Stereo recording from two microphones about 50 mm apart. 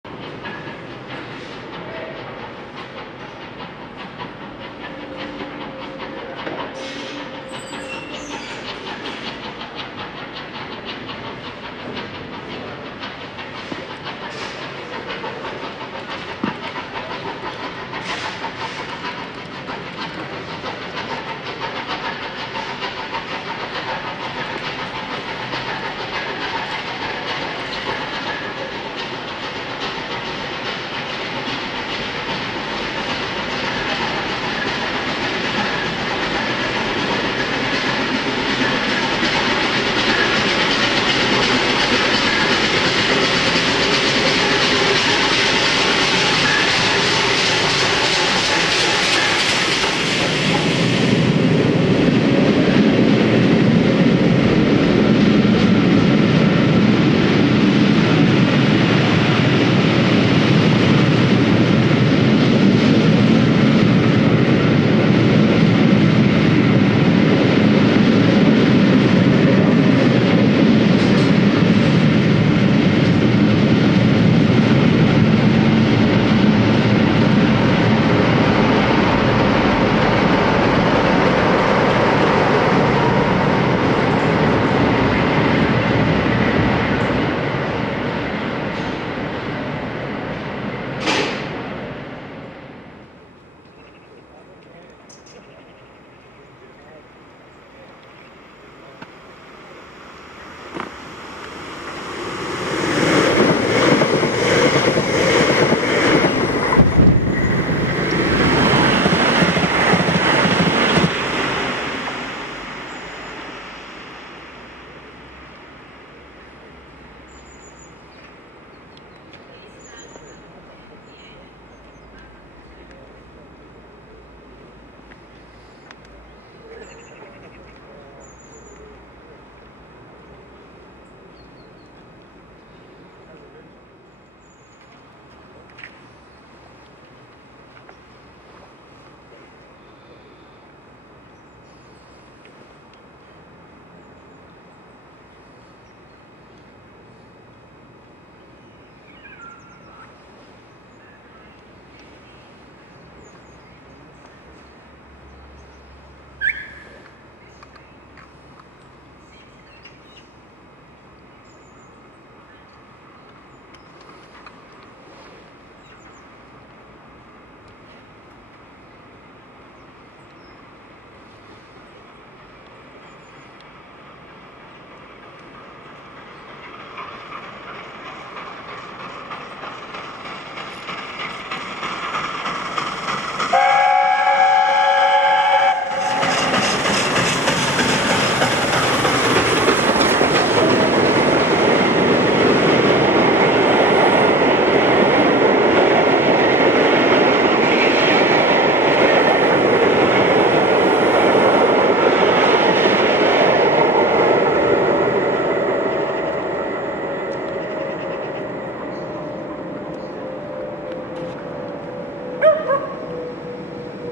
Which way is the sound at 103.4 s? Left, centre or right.
Left.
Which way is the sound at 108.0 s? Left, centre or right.
Right.